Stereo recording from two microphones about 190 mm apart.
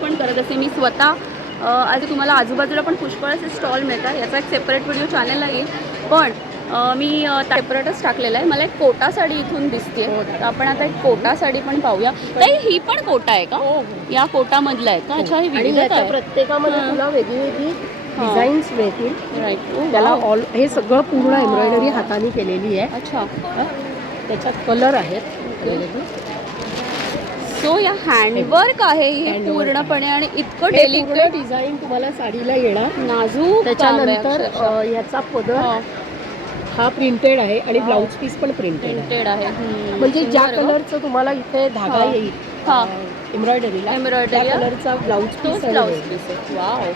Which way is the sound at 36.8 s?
30° right (ahead or behind).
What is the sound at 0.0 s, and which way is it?
A woman's voice, 35° right (ahead or behind).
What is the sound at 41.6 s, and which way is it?
Speech, 30° right (ahead or behind).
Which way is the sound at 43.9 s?
20° right (ahead or behind).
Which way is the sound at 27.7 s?
20° right (ahead or behind).